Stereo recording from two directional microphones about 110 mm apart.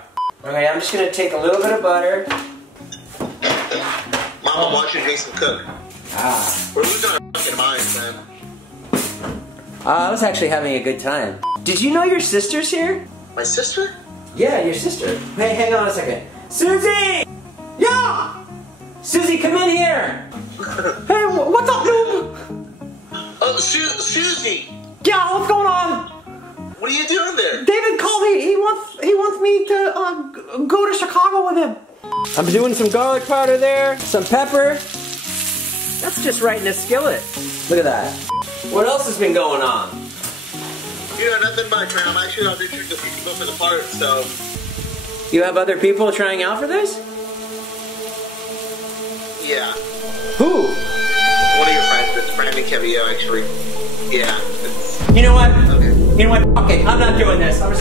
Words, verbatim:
Okay, I'm just gonna take a little bit of butter. Mama wants you to Jason cook. Ah. We're losing our fucking minds, man. Uh, I was actually having a good time. Did you know your sister's here? My sister? Yeah, your sister. Hey, hang on a second. Susie! Yeah! Susie, come in here! Hey, what's up, dude? Oh, Su Susie! Yeah, what's going on? What are you doing there? David called me. He wants he wants me to uh, go to Chicago with him. I'm doing some garlic powder there, some pepper. That's just right in a skillet. Look at that. What else has been going on? You know, nothing much, man. I'm actually auditioning a few people for the part, so. You have other people trying out for this? Yeah. Who? One of your friends. It's Brandon Kevio, actually. Yeah. You know what? Okay. You know what? Fuck it. I'm not doing this. I'm just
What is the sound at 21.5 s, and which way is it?
Music, 5° left (ahead or behind).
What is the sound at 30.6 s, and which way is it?
A man's voice, 10° left (ahead or behind).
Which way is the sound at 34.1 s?
20° left (ahead or behind).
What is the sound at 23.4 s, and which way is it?
Music, 35° left (ahead or behind).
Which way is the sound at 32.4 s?
25° left (ahead or behind).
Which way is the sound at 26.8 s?
35° left (ahead or behind).